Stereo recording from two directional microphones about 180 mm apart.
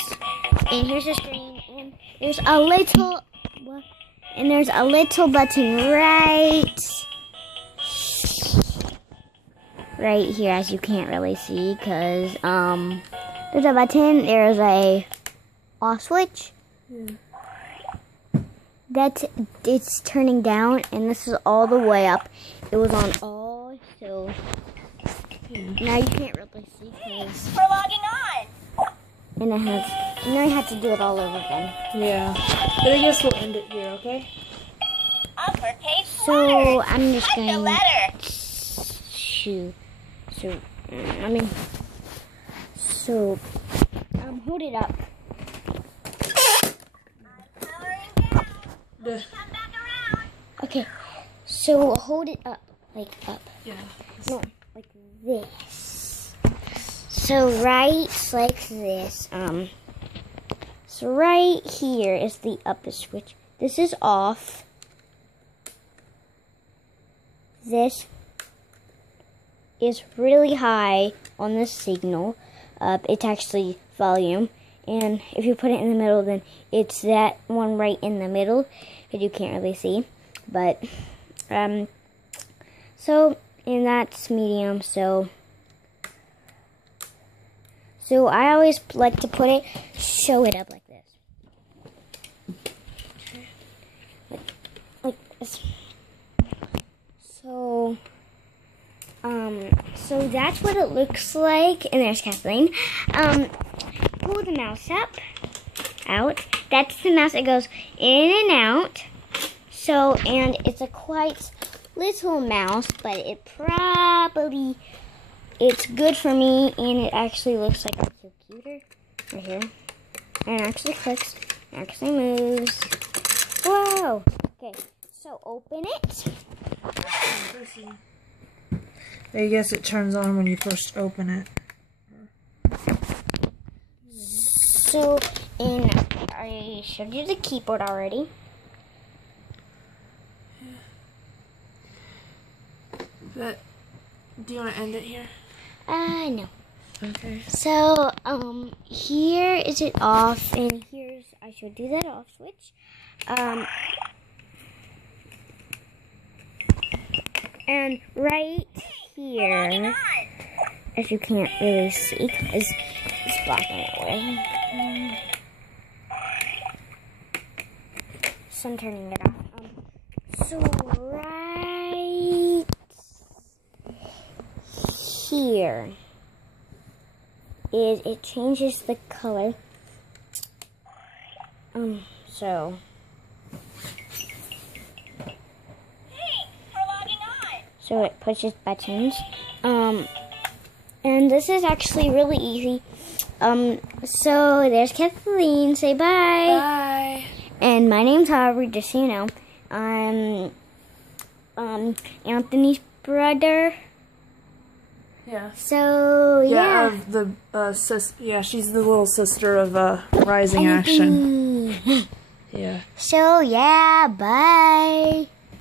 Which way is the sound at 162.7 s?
65° right (ahead or behind).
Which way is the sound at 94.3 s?
40° right (ahead or behind).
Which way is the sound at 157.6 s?
5° right (ahead or behind).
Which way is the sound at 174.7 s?
15° right (ahead or behind).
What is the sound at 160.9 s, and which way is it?
Speech, 10° right (ahead or behind).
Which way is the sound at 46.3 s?
45° left (ahead or behind).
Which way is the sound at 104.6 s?
5° left (ahead or behind).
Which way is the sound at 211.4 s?
20° right (ahead or behind).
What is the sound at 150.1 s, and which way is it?
Speech, 20° right (ahead or behind).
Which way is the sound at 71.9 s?
Centre (ahead or behind).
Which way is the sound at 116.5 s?
15° left (ahead or behind).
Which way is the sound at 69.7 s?
Centre (ahead or behind).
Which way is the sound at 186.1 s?
30° right (ahead or behind).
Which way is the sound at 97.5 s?
20° right (ahead or behind).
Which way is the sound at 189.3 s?
30° right (ahead or behind).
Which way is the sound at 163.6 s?
40° right (ahead or behind).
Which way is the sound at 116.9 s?
Centre (ahead or behind).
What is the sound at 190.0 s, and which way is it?
Music, 15° right (ahead or behind).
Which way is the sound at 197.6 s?
40° right (ahead or behind).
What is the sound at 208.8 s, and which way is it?
A woman's voice, 50° right (ahead or behind).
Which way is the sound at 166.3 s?
50° left (ahead or behind).